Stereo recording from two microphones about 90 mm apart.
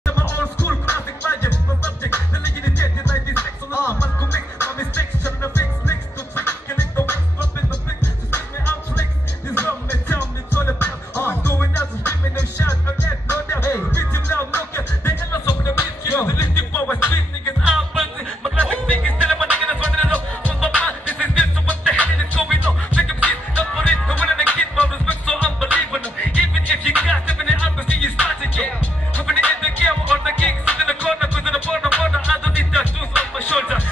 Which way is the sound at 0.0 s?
25° left (ahead or behind).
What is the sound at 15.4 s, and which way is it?
Music, 35° left (ahead or behind).